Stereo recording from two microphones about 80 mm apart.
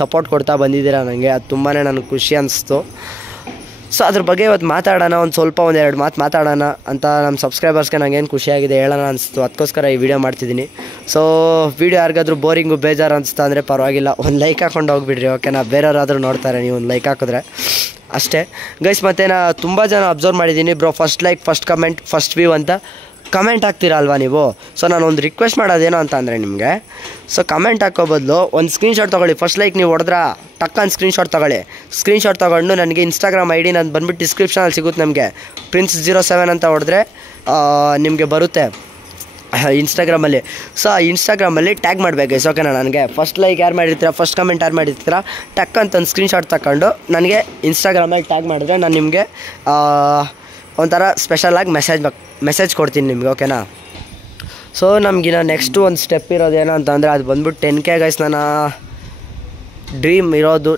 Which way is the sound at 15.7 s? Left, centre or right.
Right.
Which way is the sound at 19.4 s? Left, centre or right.
Right.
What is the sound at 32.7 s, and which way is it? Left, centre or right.
Speech, right.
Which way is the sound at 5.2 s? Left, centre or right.
Right.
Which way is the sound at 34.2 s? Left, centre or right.
Right.